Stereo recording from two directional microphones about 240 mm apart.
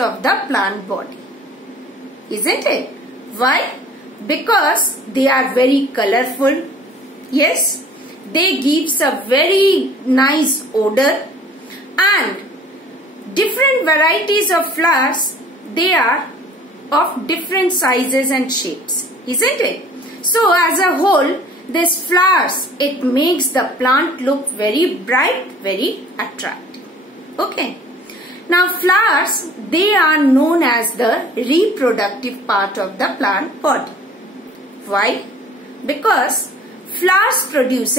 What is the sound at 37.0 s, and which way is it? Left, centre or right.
A woman's voice, centre.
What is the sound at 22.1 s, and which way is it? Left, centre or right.
A woman's voice, centre.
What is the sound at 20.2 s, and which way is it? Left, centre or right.
A woman's voice, centre.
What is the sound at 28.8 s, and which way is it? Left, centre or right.
A woman's voice, centre.